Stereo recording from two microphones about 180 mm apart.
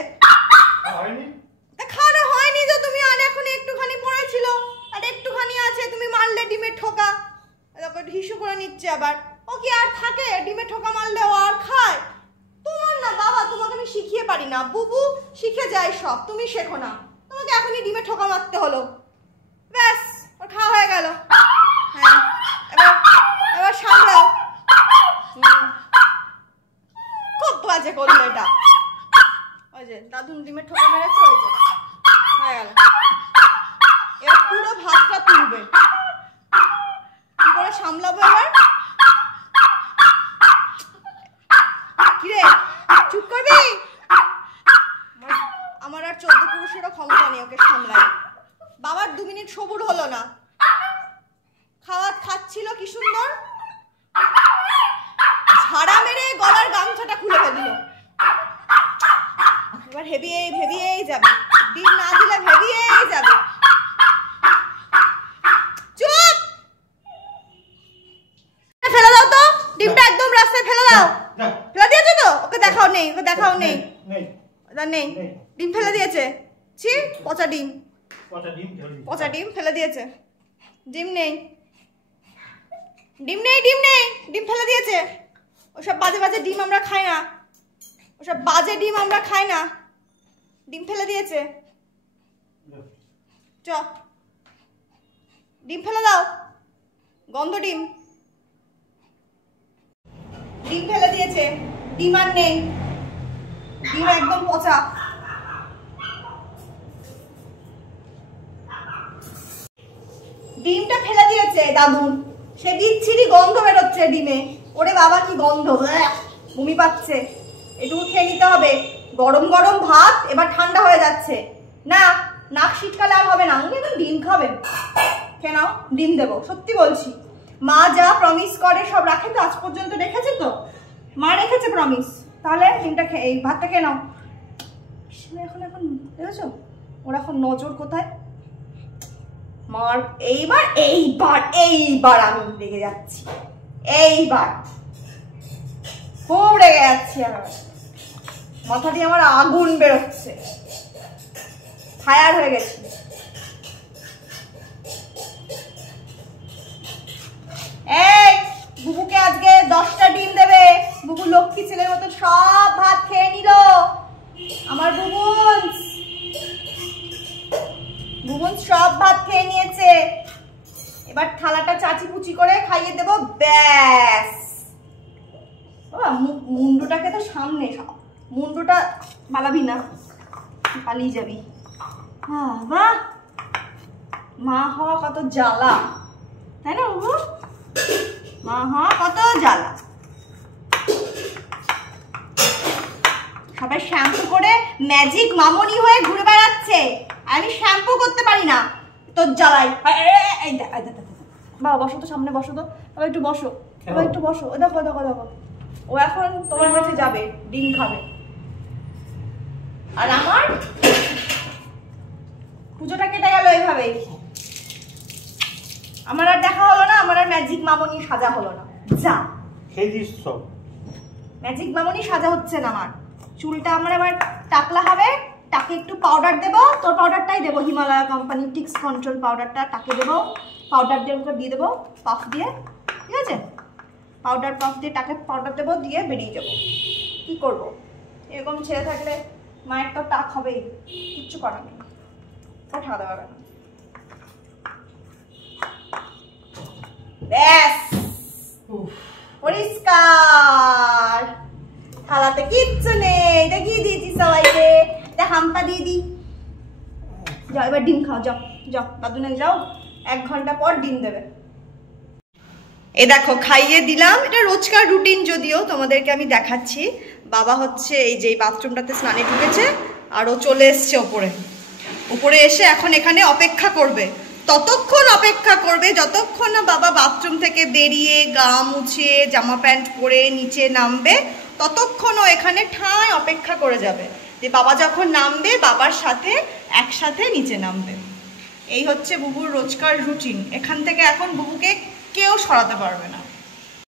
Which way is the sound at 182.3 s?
5° right (ahead or behind).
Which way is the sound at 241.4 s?
5° right (ahead or behind).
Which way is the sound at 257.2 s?
Centre (ahead or behind).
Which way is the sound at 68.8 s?
Centre (ahead or behind).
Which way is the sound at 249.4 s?
10° right (ahead or behind).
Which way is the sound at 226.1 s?
Centre (ahead or behind).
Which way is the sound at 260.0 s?
15° right (ahead or behind).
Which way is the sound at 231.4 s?
5° right (ahead or behind).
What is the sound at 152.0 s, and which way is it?
A woman's voice, 10° right (ahead or behind).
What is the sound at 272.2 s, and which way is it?
A woman's voice, 5° left (ahead or behind).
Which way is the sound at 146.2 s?
10° right (ahead or behind).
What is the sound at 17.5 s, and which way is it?
A woman's voice, centre (ahead or behind).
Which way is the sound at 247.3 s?
15° right (ahead or behind).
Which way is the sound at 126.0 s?
10° right (ahead or behind).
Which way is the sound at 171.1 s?
10° right (ahead or behind).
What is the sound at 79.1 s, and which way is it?
A woman's voice, centre (ahead or behind).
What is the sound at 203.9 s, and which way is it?
A woman's voice, centre (ahead or behind).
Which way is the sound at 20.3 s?
10° right (ahead or behind).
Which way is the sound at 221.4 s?
10° right (ahead or behind).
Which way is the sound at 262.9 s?
5° left (ahead or behind).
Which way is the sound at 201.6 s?
5° right (ahead or behind).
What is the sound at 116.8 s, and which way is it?
A woman's voice, 15° right (ahead or behind).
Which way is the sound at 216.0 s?
5° right (ahead or behind).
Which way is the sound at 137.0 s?
5° right (ahead or behind).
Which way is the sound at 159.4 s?
5° right (ahead or behind).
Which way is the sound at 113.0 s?
15° right (ahead or behind).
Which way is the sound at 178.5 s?
10° right (ahead or behind).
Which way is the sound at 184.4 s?
5° right (ahead or behind).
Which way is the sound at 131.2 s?
5° right (ahead or behind).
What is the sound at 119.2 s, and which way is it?
A woman's voice, 15° right (ahead or behind).